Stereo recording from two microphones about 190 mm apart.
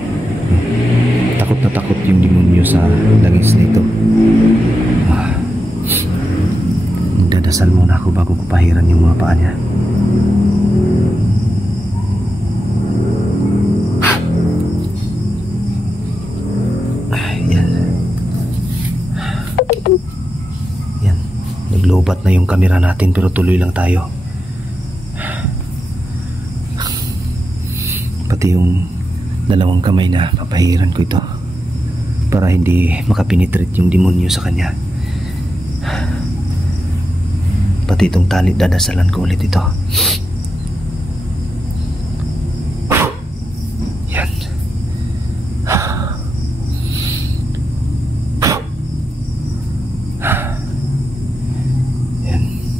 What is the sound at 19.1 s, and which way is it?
Gasp, centre (ahead or behind).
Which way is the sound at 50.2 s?
10° right (ahead or behind).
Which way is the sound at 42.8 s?
15° right (ahead or behind).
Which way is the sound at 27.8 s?
15° right (ahead or behind).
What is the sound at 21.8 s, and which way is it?
Speech, centre (ahead or behind).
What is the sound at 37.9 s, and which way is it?
Speech, 5° left (ahead or behind).